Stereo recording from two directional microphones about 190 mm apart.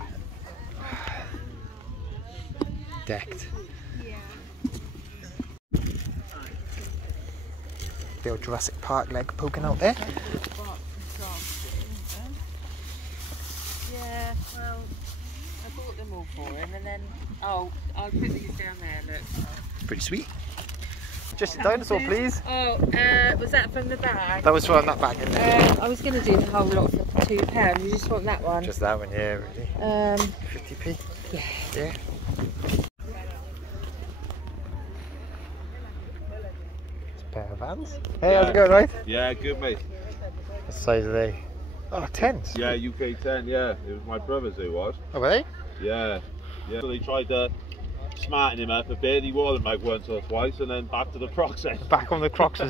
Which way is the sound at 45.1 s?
30° left (ahead or behind).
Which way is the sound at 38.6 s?
15° left (ahead or behind).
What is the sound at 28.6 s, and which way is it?
Speech, 5° left (ahead or behind).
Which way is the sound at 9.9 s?
35° right (ahead or behind).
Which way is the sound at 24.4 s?
Centre (ahead or behind).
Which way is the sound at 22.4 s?
55° left (ahead or behind).